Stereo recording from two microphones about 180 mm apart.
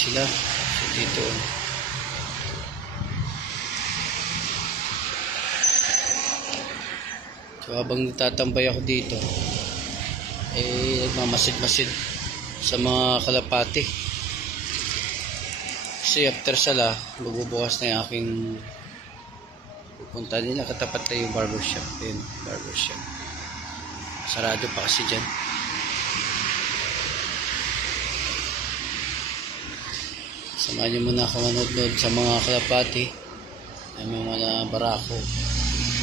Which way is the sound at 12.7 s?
5° left (ahead or behind).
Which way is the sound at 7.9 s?
10° left (ahead or behind).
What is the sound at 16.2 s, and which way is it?
A man's voice, 15° left (ahead or behind).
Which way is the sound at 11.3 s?
15° left (ahead or behind).